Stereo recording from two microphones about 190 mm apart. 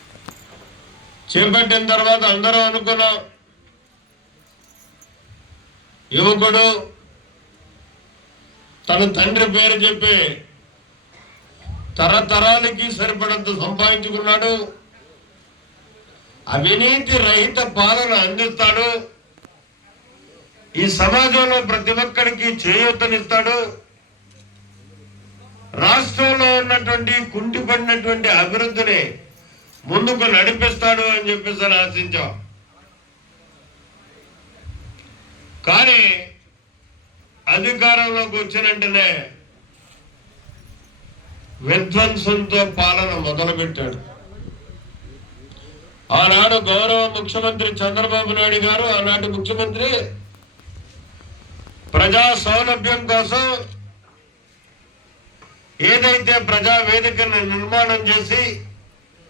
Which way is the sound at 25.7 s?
20° left (ahead or behind).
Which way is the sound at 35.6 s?
20° left (ahead or behind).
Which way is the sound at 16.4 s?
25° left (ahead or behind).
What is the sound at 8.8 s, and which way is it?
A man's voice, 25° left (ahead or behind).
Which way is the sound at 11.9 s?
25° left (ahead or behind).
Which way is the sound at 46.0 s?
30° left (ahead or behind).